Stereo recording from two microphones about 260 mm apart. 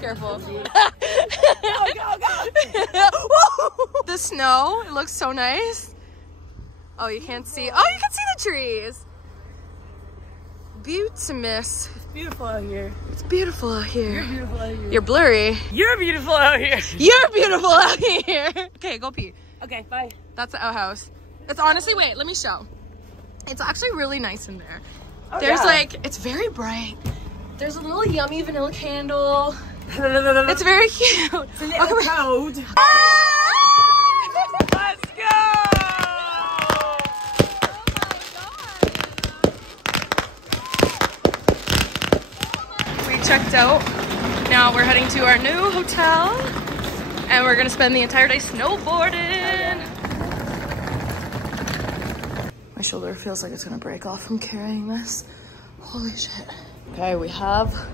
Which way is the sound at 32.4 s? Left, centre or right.
Centre.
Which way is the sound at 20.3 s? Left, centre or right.
Centre.